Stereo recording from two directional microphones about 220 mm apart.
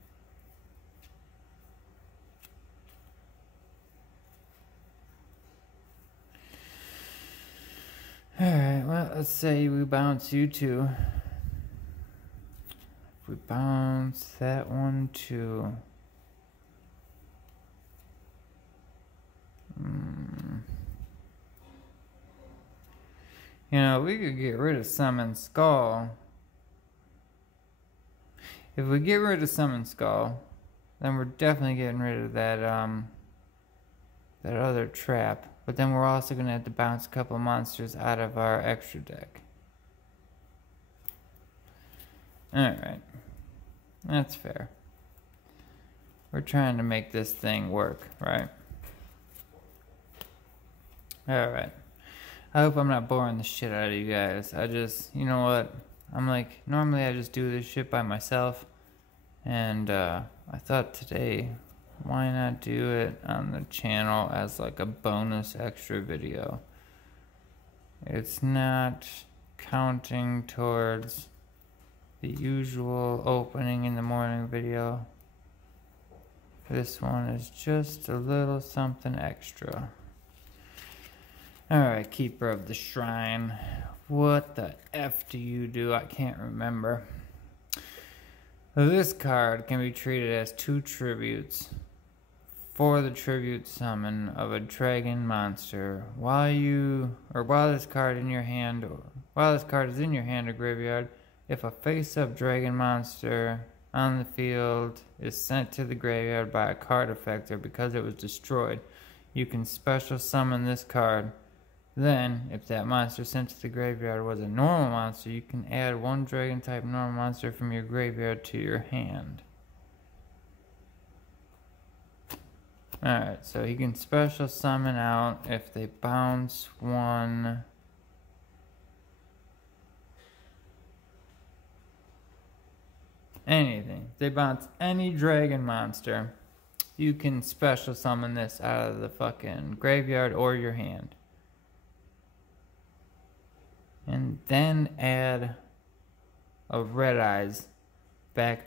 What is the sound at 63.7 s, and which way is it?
Speech, 10° left (ahead or behind).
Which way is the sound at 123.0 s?
10° left (ahead or behind).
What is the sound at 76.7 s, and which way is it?
Speech, 15° left (ahead or behind).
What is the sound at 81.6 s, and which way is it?
Speech, 10° left (ahead or behind).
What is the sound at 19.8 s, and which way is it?
Dog, 20° left (ahead or behind).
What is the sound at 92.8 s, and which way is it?
Speech, 10° left (ahead or behind).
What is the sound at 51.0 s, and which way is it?
Speech, 10° left (ahead or behind).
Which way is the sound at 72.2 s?
10° left (ahead or behind).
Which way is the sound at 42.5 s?
10° left (ahead or behind).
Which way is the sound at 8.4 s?
10° left (ahead or behind).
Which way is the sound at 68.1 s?
15° left (ahead or behind).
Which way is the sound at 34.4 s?
15° left (ahead or behind).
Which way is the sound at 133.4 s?
10° left (ahead or behind).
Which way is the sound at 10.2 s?
10° left (ahead or behind).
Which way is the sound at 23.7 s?
10° left (ahead or behind).